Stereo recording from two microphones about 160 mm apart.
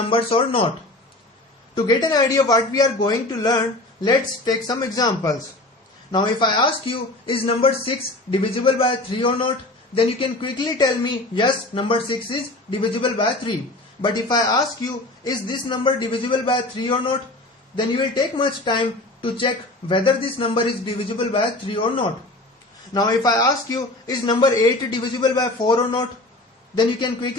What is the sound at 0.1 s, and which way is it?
A man's voice, 35° left (ahead or behind).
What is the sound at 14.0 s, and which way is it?
A man's voice, 25° left (ahead or behind).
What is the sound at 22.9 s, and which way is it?
A man's voice, 25° left (ahead or behind).